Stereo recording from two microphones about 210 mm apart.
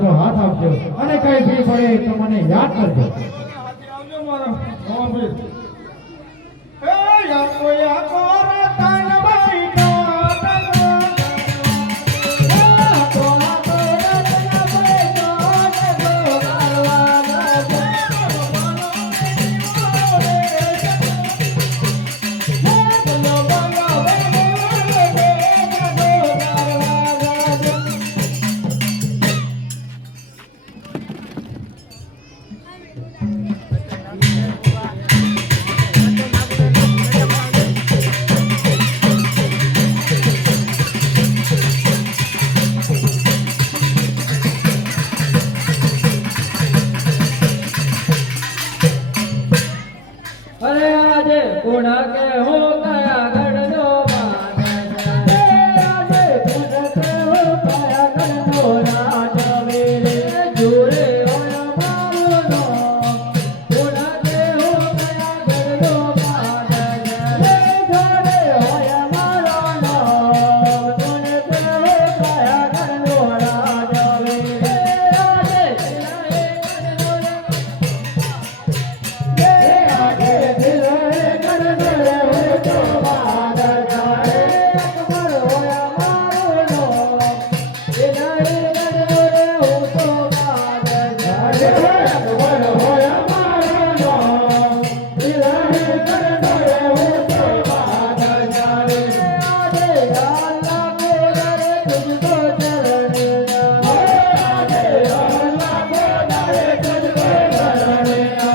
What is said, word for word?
હાથ આપજો અને કઈ ભી પડે તો મને યાદ કરજો. આવજો મારો મોહબીર. એ યાકો યાકો રતન ભાઈ નો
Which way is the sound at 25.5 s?
30° right (ahead or behind).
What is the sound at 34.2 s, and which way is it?
Music, 30° right (ahead or behind).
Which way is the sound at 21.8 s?
30° right (ahead or behind).